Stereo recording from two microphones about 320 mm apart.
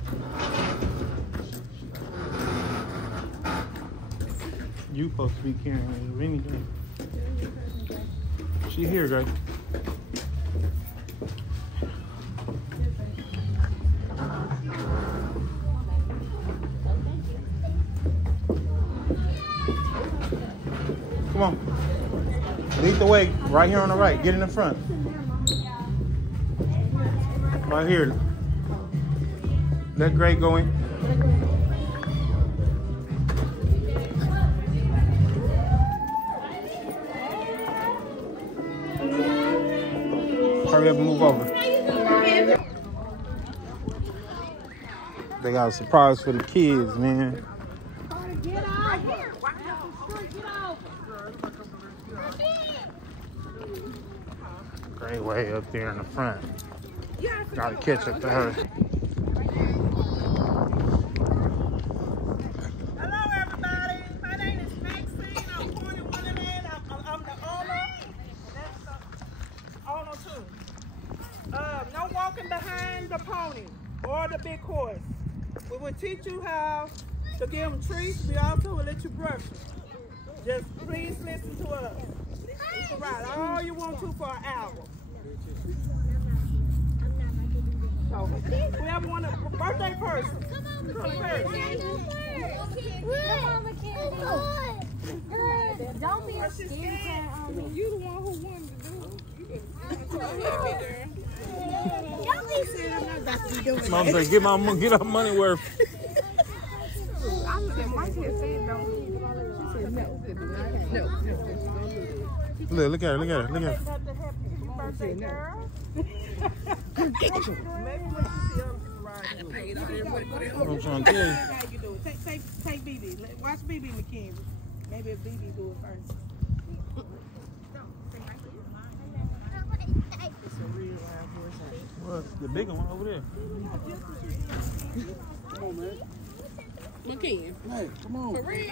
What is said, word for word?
You supposed to be carrying it, if anything. She here, guys. Come on. Lead the way. Right here on the right. Get in the front. Right here. Let Gray go in. Hurry up and move over. They got a surprise for the kids, man. Get out. Gray way up there in the front. Gotta catch up to her. Hello, everybody. My name is Maxine. I'm born in Wonderland. I'm, I'm the owner. That's the owner too. Uh, no walking behind the pony or the big horse. We will teach you how to give them treats. We also will let you brush them. Just please listen to us. You can ride all you want to for an hour. So, whoever want a birthday person, come on, Mackenzie. Don't be a scared. You the one who wanted to do it. Don't be scared. I'm not about to be doing it. Mom said, get my get our money worth. I'm my kid saying don't. She said no. No. Look, look at her. Look at her. Look at her. Birthday girl. I'm trying to tell you. Take, take, take B B. Watch B B, Mackenzie. Maybe if B B do it first. It's a real wild horse. What? The bigger one over there. Come on, man. Mackenzie. Hey, come on. For real.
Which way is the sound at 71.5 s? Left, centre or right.
Centre.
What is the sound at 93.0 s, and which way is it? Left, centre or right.
Children playing, centre.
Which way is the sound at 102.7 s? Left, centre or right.
Left.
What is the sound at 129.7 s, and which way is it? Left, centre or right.
Sheep, left.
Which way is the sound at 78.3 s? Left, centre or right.
Centre.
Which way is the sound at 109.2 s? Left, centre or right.
Left.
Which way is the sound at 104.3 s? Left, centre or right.
Centre.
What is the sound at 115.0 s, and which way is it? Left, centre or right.
Speech, left.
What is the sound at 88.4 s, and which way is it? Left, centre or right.
Speech, left.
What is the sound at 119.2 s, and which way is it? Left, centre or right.
Speech, left.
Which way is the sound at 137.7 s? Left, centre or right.
Centre.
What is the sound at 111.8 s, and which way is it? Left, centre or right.
Vehicle, left.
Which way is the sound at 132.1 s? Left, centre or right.
Centre.